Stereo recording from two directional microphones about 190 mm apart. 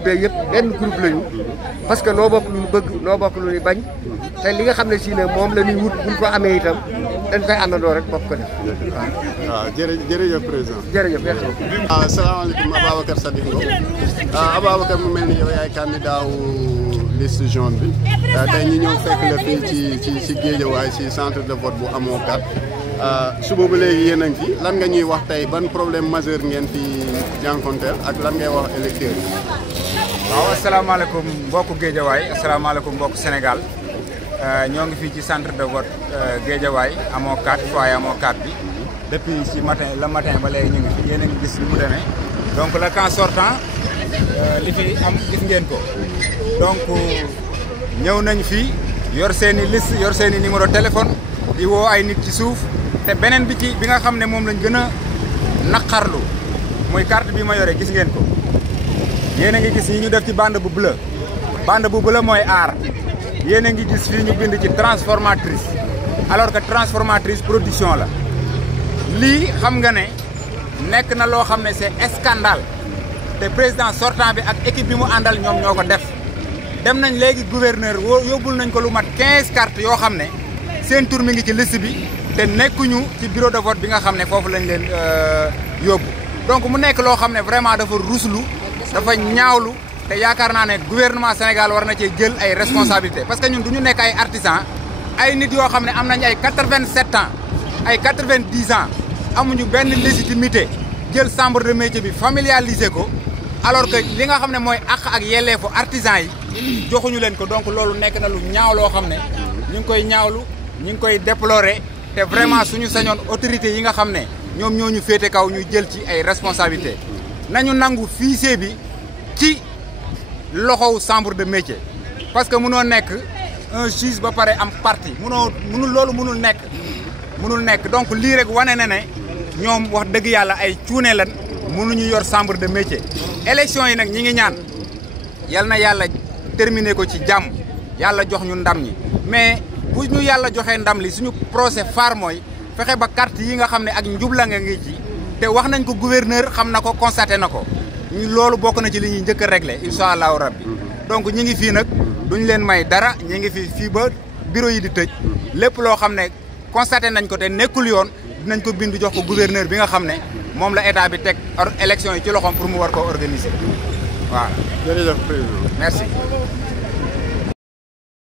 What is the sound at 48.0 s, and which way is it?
Speech, centre (ahead or behind).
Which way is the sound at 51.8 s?
Centre (ahead or behind).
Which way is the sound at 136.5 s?
5° right (ahead or behind).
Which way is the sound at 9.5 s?
10° right (ahead or behind).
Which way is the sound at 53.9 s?
Centre (ahead or behind).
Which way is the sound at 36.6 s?
5° right (ahead or behind).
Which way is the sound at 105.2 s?
Centre (ahead or behind).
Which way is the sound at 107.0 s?
15° left (ahead or behind).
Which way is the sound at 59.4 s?
15° right (ahead or behind).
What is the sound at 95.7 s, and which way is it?
Speech, centre (ahead or behind).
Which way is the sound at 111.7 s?
5° left (ahead or behind).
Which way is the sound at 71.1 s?
10° right (ahead or behind).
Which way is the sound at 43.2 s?
15° left (ahead or behind).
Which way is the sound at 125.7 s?
20° right (ahead or behind).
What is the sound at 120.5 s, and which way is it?
A man's voice, 5° right (ahead or behind).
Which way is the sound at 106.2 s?
35° left (ahead or behind).